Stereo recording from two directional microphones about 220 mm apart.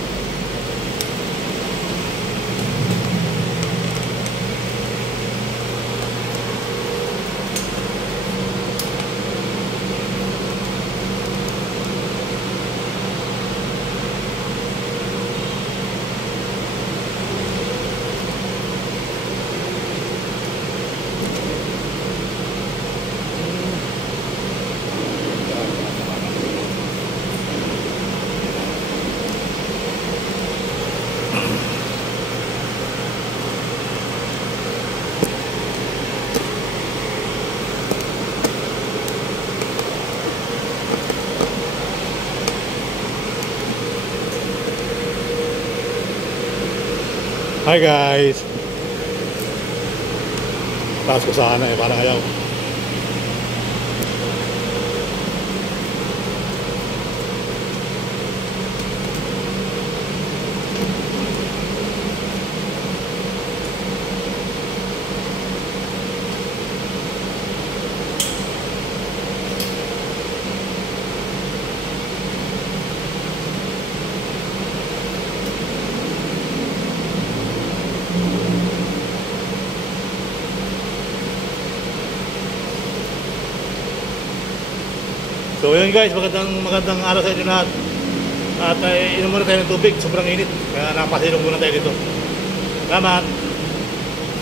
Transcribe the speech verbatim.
Hi guys, taas ko sana eh, parang ayaw. So yun guys, magandang magandang araw sa inyo lahat. At uh, inom muna tayo ng tubig, sobrang init. Kaya napasilong muna tayo dito. Salamat!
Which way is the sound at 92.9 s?
5° right (ahead or behind).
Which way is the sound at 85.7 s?
5° right (ahead or behind).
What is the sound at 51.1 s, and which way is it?
Speech, 20° left (ahead or behind).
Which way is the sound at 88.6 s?
5° right (ahead or behind).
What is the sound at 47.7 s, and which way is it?
Speech, centre (ahead or behind).